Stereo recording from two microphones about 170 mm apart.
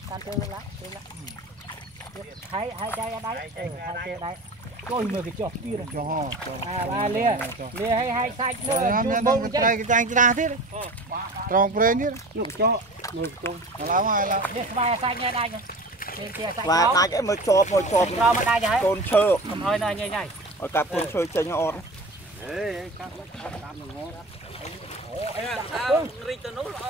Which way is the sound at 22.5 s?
5° right (ahead or behind).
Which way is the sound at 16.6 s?
20° left (ahead or behind).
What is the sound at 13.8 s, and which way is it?
Speech, 50° right (ahead or behind).